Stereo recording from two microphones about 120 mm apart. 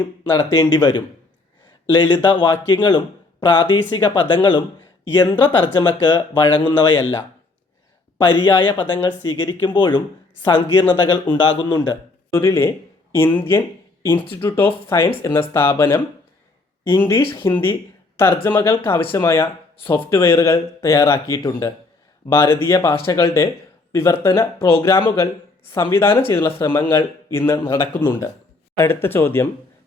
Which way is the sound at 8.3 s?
40° left (ahead or behind).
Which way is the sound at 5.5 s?
40° left (ahead or behind).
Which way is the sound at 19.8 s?
45° left (ahead or behind).